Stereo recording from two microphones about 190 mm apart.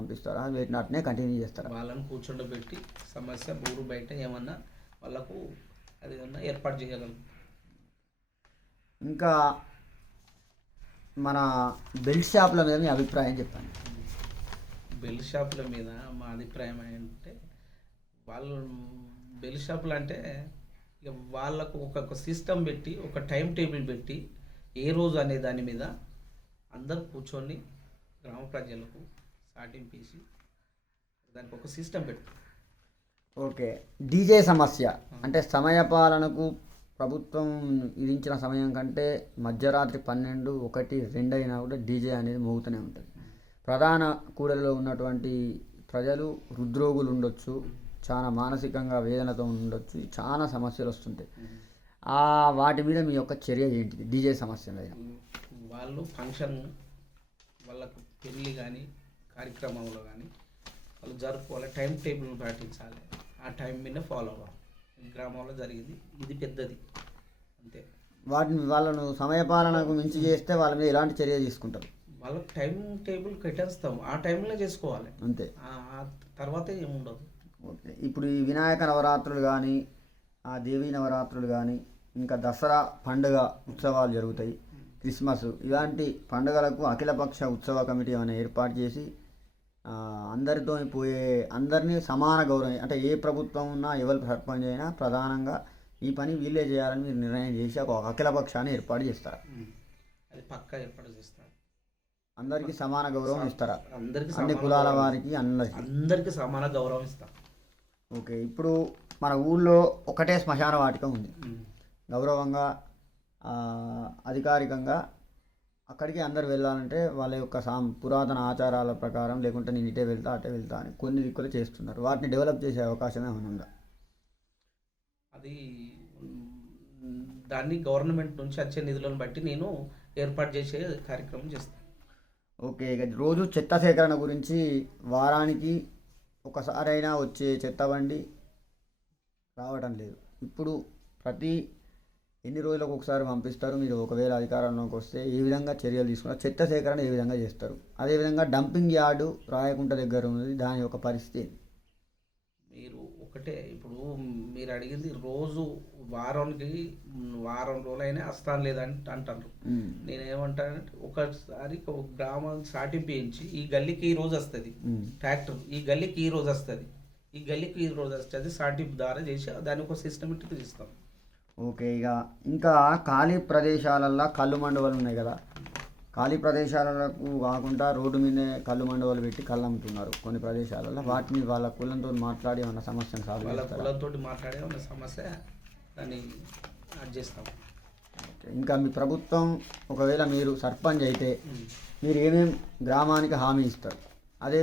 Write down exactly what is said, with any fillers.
పంపిస్తారా పెట్టినట్టునే కంటిన్యూ చేస్తారా? వాళ్ళని కూర్చోబెట్టి సమస్య ఊరు బయట ఏమన్నా వాళ్ళకు అది ఏమన్నా ఏర్పాటు చేయగలం. ఇంకా మన బెల్ట్ షాపుల మీద మీ అభిప్రాయం చెప్పండి. బెల్ట్ షాపుల మీద మా అభిప్రాయం ఏంటంటే వాళ్ళు బెల్ట్ షాపులు అంటే ఇక వాళ్ళకు ఒక సిస్టమ్ పెట్టి ఒక టైం టేబుల్ పెట్టి ఏ రోజు అనే దాని మీద అందరూ కూర్చొని గ్రామ ప్రజలకు సాటింపేసి దానికి ఒక సిస్టమ్ పెట్టు. ఓకే. డీజే సమస్య అంటే సమయపాలనకు ప్రభుత్వం విధించిన సమయం కంటే మధ్యరాత్రి పన్నెండు ఒకటి రెండు అయినా కూడా డీజే అనేది మోగుతూనే ఉంటుంది. ప్రధాన కూడలిలో ఉన్నటువంటి ప్రజలు హృద్రోగులు ఉండొచ్చు, చాలా మానసికంగా వేదనతో ఉండొచ్చు, చాలా సమస్యలు వస్తుంటాయి. ఆ వాటి మీద మీ యొక్క చర్య ఏంటిది డీజే సమస్య మీద? వాళ్ళు ఫంక్షన్ వాళ్ళకు పెళ్ళి కానీ కార్యక్రమంలో కానీ వాళ్ళు జరుపుకోవాలి, టైం టేబుల్ని పాటించాలి, ఆ టైం మీద ఫాలో అవ్వాలి. గ్రామంలో జరిగింది ఇది పెద్దది అంతే. వాటిని వాళ్ళను సమయపాలనకు మించి చేస్తే వాళ్ళ మీద ఎలాంటి చర్య తీసుకుంటారు? వాళ్ళకు టైం టేబుల్ కట్టేస్తాం, ఆ టైంలో చేసుకోవాలి అంతే, తర్వాత ఏముండదు. ఓకే. ఇప్పుడు ఈ వినాయక నవరాత్రులు కానీ ఆ దేవీ నవరాత్రులు కానీ ఇంకా దసరా పండుగ ఉత్సవాలు జరుగుతాయి, క్రిస్మస్, ఇలాంటి పండుగలకు అఖిలపక్ష ఉత్సవ కమిటీ ఏమైనా ఏర్పాటు చేసి అందరితో పోయే అందరినీ సమాన గౌరవం, అంటే ఏ ప్రభుత్వం ఉన్నా ఎవరు సర్పంచ్ అయినా ప్రధానంగా ఈ పని వీళ్ళే చేయాలని మీరు నిర్ణయం చేసి ఒక అఖిలపక్షాన్ని ఏర్పాటు చేస్తారు. అది పక్కా ఏర్పాటు చేస్తారు. అందరికీ సమాన గౌరవం ఇస్తారా? అందరికీ, అన్ని కులాల వారికి అందరికీ అందరికీ సమాన గౌరవం ఇస్తారు. ఓకే. ఇప్పుడు మన ఊళ్ళో ఒకటే శ్మశాన వాటిక ఉంది, గౌరవంగా అధికారికంగా అక్కడికి అందరు వెళ్ళాలంటే వాళ్ళ యొక్క సాం పురాతన ఆచారాల ప్రకారం, లేకుంటే నేను ఇటే వెళ్తా అటే వెళ్తా అని కొన్ని దిక్కులు చేస్తున్నారు. వాటిని డెవలప్ చేసే అవకాశం ఏమైనా ఉందా? అది దాన్ని గవర్నమెంట్ నుంచి వచ్చే నిధులను బట్టి నేను ఏర్పాటు చేసే కార్యక్రమం చేస్తాను. ఓకే. ఇక రోజు చెత్త సేకరణ గురించి వారానికి ఒకసారైనా వచ్చే చెత్త బండి రావడం లేదు. ఇప్పుడు ప్రతి ఎన్ని రోజులకు ఒకసారి పంపిస్తారు? మీరు ఒకవేళ అధికారంలోకి వస్తే ఏ విధంగా చర్యలు తీసుకున్నారు? చెత్త సేకరణ ఏ విధంగా చేస్తారు? అదేవిధంగా డంపింగ్ యార్డు రాయకుంట దగ్గర ఉంది, దాని యొక్క పరిస్థితి మీరు ఒకటే. ఇప్పుడు మీరు అడిగింది రోజు వారానికి వారం రోజులైనా వస్తాను లేదంటే అంటారు. నేనేమంటానంటే ఒకసారి ఒక గ్రామం సాటింపించి ఈ గల్లీకి ఈ రోజు వస్తుంది ట్రాక్టర్, ఈ గల్లీకి ఈ రోజు వస్తుంది, ఈ గల్లీకి ఈ రోజు వస్తుంది, సాటింపు ద్వారా చేసి దాన్ని ఒక సిస్టమేటిక్ తీస్తాం. ఓకే. ఇక ఇంకా ఖాళీ ప్రదేశాలల్లో కళ్ళు మండవాలు ఉన్నాయి కదా, ఖాళీ ప్రదేశాలకు కాకుండా రోడ్డు మీదే కళ్ళు మండవాలు పెట్టి కళ్ళు అమ్ముతున్నారు కొన్ని ప్రదేశాలలో. వాటిని వాళ్ళ కులంతో మాట్లాడి ఏమన్నా సమస్యను సాల్వ్ చేస్తారు? వాళ్ళ కులంతో మాట్లాడి ఉన్న సమస్య దాన్ని చేస్తాం. ఓకే. ఇంకా మీ ప్రభుత్వం ఒకవేళ మీరు సర్పంచ్ అయితే మీరు ఏమేమి గ్రామానికి హామీ ఇస్తారు?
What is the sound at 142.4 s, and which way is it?
Speech, 15° left (ahead or behind).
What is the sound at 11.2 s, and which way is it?
Speech, 15° left (ahead or behind).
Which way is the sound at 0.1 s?
20° left (ahead or behind).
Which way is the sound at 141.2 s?
5° left (ahead or behind).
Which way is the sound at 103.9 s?
5° right (ahead or behind).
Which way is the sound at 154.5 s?
Centre (ahead or behind).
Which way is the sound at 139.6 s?
20° left (ahead or behind).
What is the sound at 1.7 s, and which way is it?
Speech, 5° right (ahead or behind).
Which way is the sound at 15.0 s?
5° right (ahead or behind).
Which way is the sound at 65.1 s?
Centre (ahead or behind).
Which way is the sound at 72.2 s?
Centre (ahead or behind).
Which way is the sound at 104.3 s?
20° left (ahead or behind).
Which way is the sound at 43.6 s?
10° left (ahead or behind).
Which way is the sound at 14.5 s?
15° left (ahead or behind).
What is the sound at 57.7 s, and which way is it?
Speech, centre (ahead or behind).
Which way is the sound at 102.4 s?
15° left (ahead or behind).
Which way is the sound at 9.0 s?
15° left (ahead or behind).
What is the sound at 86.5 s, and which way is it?
Speech, 15° left (ahead or behind).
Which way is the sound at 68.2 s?
15° left (ahead or behind).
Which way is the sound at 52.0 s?
5° left (ahead or behind).